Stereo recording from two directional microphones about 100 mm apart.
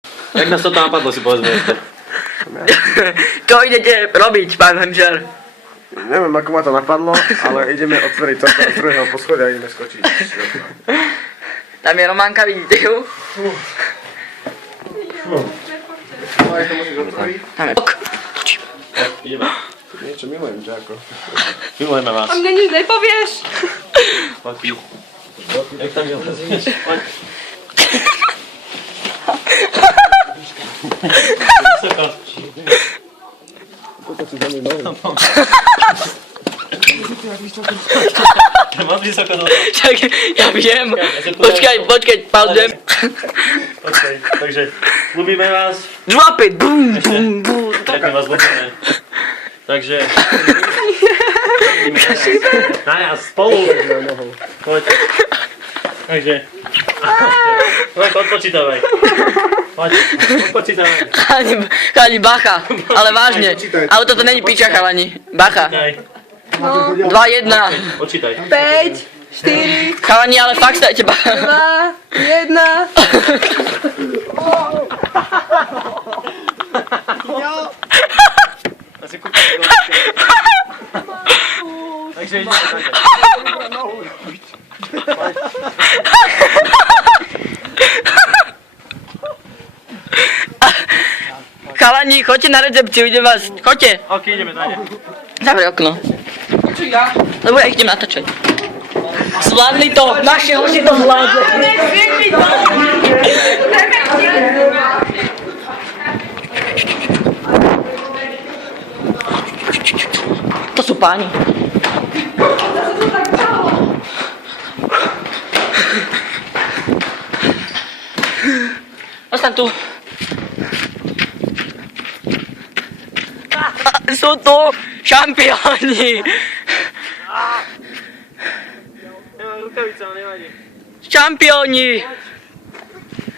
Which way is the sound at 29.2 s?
30° right (ahead or behind).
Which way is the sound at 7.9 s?
25° right (ahead or behind).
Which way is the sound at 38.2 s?
15° right (ahead or behind).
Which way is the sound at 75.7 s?
Centre (ahead or behind).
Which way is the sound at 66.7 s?
40° right (ahead or behind).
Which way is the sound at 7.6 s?
45° right (ahead or behind).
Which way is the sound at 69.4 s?
45° right (ahead or behind).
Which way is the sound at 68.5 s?
30° right (ahead or behind).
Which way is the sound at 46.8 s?
35° right (ahead or behind).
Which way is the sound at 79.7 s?
Centre (ahead or behind).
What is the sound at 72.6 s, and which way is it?
Speech, 35° right (ahead or behind).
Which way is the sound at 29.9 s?
20° right (ahead or behind).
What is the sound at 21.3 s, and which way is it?
A man's voice, centre (ahead or behind).